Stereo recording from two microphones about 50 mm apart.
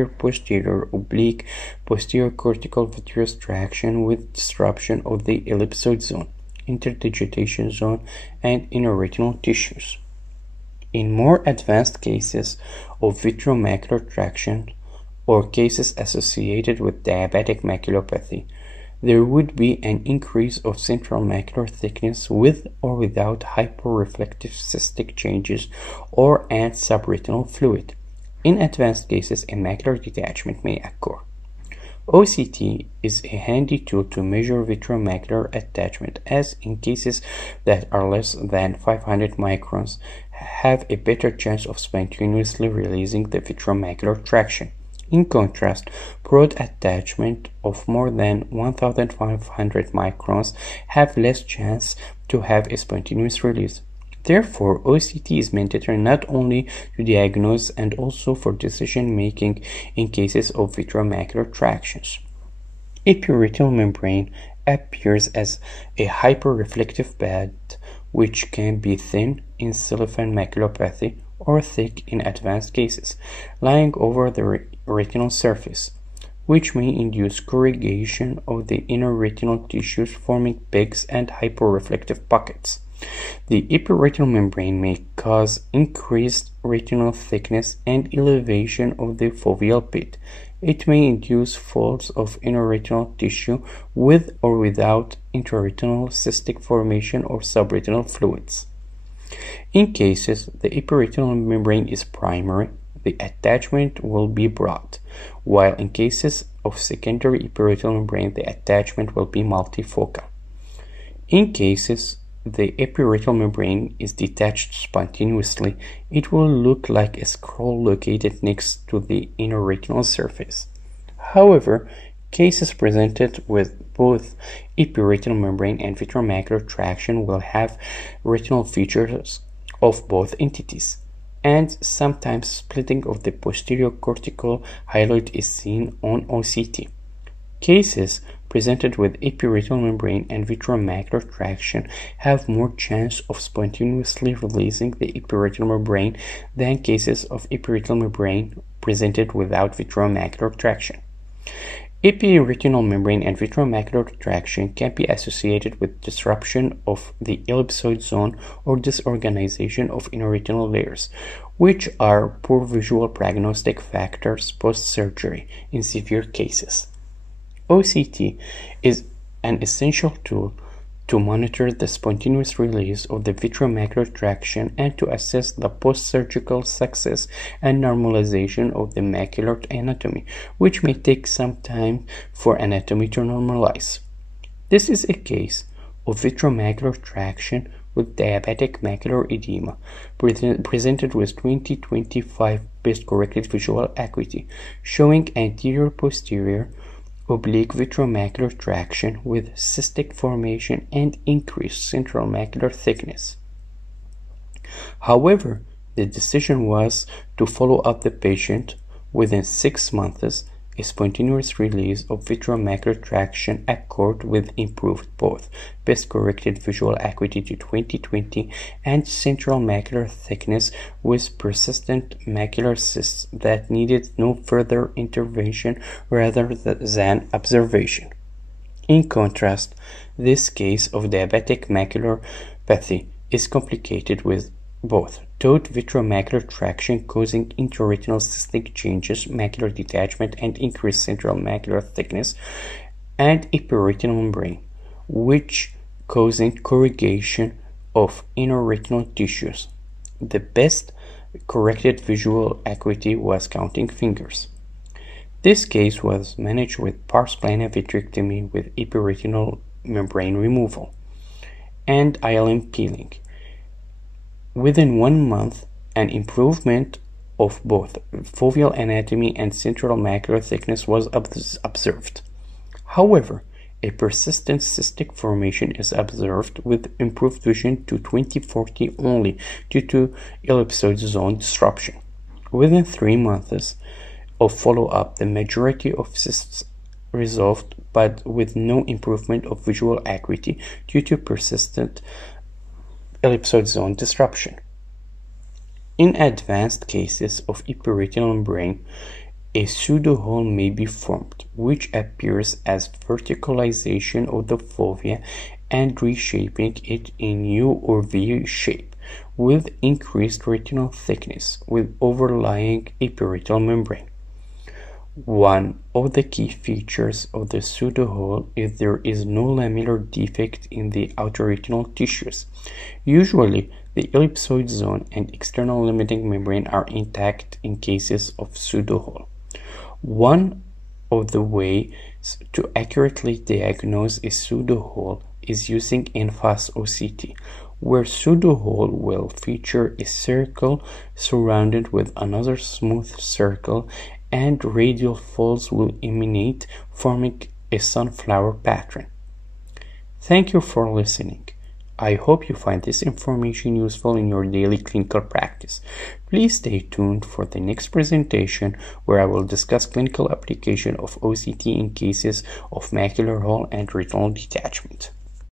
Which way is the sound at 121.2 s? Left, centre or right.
Left.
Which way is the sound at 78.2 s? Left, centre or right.
Centre.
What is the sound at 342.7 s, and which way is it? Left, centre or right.
Speech, left.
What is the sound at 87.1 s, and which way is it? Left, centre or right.
Speech, left.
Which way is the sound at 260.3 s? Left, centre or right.
Centre.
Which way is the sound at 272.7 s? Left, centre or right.
Centre.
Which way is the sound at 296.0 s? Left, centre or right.
Centre.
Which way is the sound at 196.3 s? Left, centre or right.
Centre.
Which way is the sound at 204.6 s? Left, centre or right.
Left.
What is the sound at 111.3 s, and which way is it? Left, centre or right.
Speech, left.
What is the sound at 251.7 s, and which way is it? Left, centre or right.
Speech, centre.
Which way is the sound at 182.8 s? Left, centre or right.
Centre.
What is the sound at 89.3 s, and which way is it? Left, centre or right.
Speech, left.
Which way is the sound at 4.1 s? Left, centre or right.
Left.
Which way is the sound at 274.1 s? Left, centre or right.
Left.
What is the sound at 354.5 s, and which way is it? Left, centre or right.
Speech, left.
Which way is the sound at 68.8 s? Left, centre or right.
Left.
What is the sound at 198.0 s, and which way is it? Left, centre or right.
Speech, left.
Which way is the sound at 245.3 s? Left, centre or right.
Centre.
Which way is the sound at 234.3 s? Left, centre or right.
Left.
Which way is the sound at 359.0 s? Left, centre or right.
Centre.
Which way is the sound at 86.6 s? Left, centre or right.
Centre.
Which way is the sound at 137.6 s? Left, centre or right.
Left.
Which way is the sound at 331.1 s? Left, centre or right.
Left.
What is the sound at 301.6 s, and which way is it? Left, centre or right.
Speech, left.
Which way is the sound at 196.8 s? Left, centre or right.
Centre.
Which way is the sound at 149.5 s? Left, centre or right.
Centre.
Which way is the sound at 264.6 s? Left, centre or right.
Left.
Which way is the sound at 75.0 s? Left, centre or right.
Left.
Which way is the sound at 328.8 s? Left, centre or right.
Left.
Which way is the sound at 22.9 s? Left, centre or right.
Left.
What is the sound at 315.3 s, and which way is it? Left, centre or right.
Speech, centre.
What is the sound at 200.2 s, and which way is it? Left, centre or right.
Speech, centre.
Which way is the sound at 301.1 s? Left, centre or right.
Centre.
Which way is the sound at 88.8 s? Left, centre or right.
Centre.